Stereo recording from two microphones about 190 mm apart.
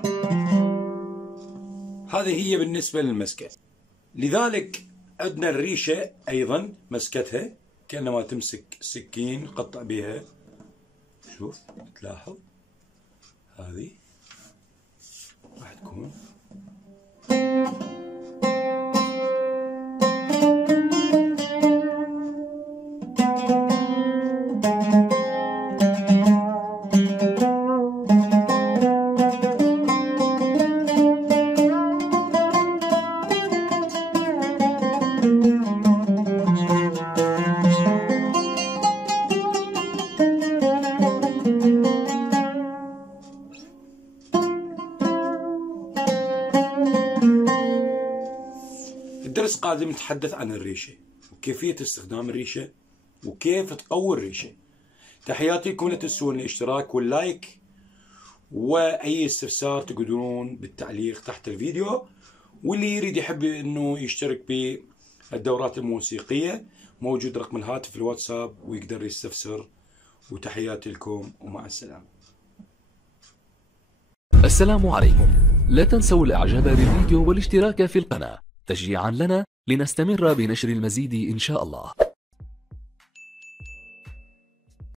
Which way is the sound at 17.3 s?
15° right (ahead or behind).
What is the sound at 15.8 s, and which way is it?
Speech, 5° left (ahead or behind).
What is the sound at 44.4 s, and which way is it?
Music, 20° right (ahead or behind).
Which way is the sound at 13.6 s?
5° left (ahead or behind).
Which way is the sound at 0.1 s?
25° right (ahead or behind).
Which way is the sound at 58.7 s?
5° left (ahead or behind).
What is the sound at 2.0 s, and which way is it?
Speech, 10° left (ahead or behind).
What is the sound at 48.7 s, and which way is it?
Speech, 5° left (ahead or behind).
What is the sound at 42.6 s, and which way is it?
Music, 15° right (ahead or behind).